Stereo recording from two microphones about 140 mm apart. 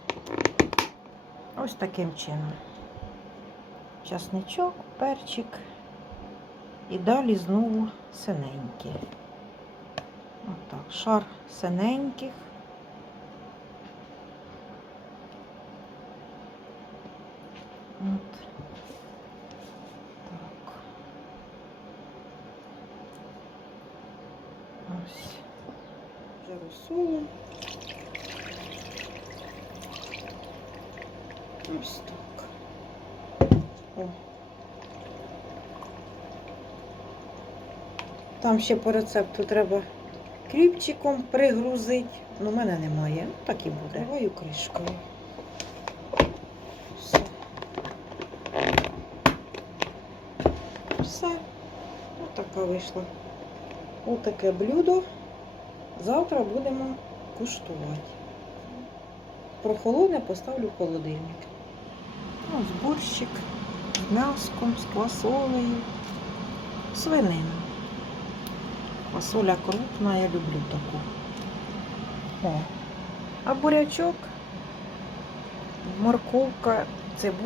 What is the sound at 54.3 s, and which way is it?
Speech, 20° right (ahead or behind).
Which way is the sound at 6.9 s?
10° right (ahead or behind).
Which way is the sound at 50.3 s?
15° left (ahead or behind).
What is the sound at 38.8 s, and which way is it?
Speech, 25° right (ahead or behind).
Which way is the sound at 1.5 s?
20° right (ahead or behind).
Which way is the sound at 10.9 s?
10° right (ahead or behind).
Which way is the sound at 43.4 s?
20° right (ahead or behind).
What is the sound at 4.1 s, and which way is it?
A woman's voice, 10° right (ahead or behind).